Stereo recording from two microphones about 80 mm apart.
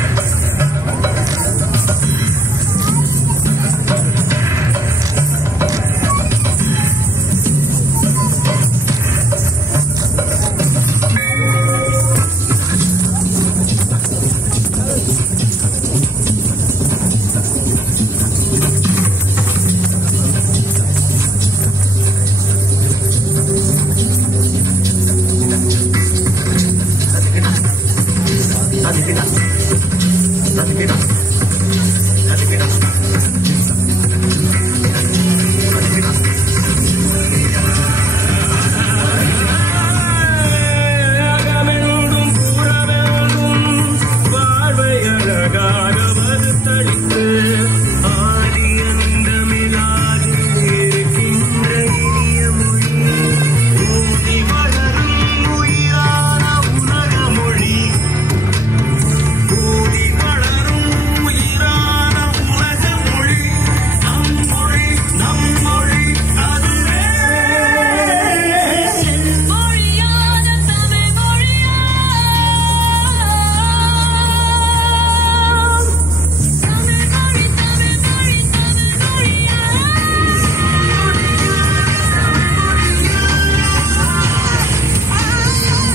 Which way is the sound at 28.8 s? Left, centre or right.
Right.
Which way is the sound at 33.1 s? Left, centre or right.
Right.